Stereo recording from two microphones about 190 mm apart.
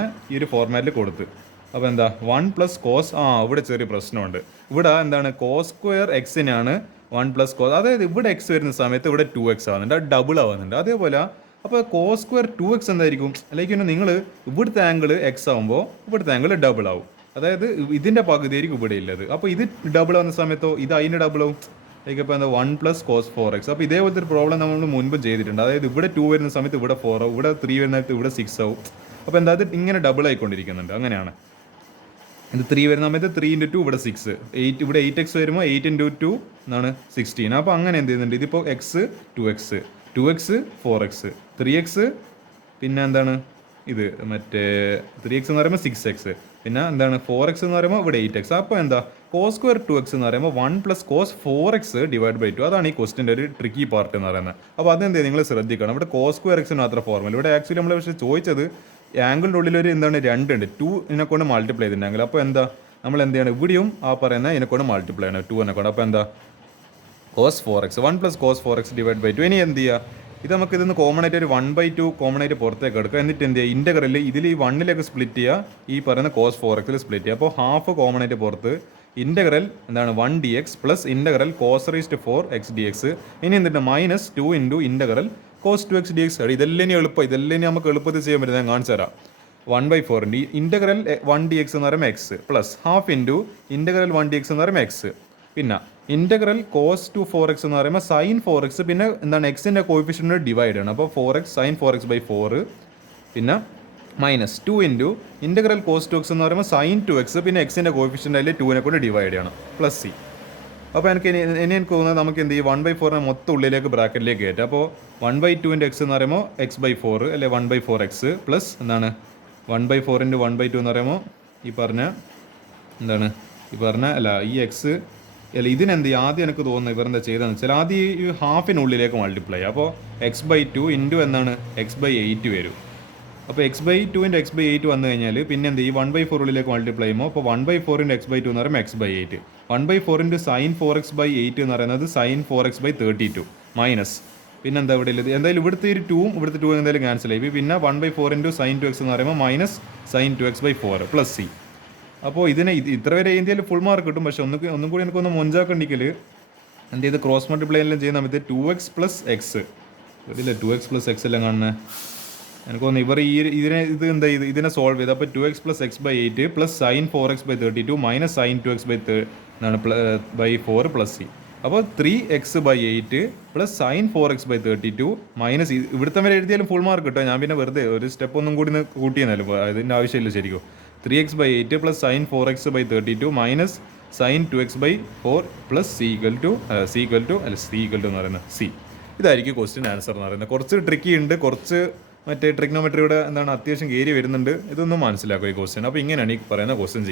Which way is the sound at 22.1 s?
55° right (ahead or behind).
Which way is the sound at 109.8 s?
55° right (ahead or behind).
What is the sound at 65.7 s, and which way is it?
Speech, 60° right (ahead or behind).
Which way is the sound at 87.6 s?
60° right (ahead or behind).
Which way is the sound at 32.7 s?
55° right (ahead or behind).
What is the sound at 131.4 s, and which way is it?
Speech, 50° right (ahead or behind).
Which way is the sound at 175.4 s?
55° right (ahead or behind).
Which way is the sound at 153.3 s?
55° right (ahead or behind).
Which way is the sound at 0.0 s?
55° right (ahead or behind).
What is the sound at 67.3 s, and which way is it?
Speech, 60° right (ahead or behind).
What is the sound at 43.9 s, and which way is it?
Speech, 55° right (ahead or behind).